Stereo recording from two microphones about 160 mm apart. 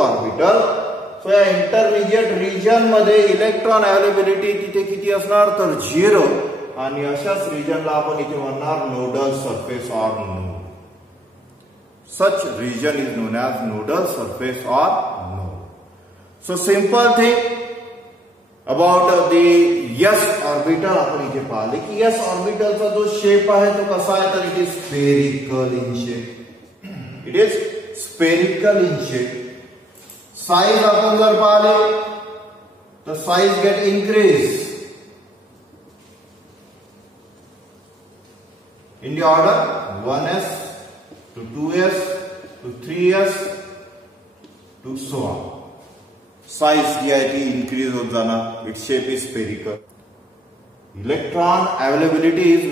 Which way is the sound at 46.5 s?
20° right (ahead or behind).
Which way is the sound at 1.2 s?
Centre (ahead or behind).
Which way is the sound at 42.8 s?
5° right (ahead or behind).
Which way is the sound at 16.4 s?
10° right (ahead or behind).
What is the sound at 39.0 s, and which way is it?
A man's voice, 10° right (ahead or behind).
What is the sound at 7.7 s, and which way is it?
A man's voice, centre (ahead or behind).